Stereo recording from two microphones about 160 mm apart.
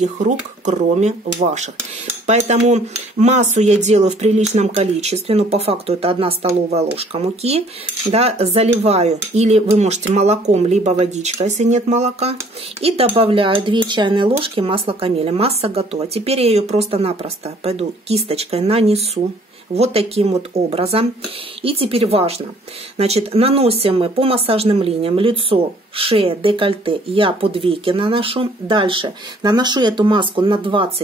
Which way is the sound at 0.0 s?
45° right (ahead or behind).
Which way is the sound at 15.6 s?
40° right (ahead or behind).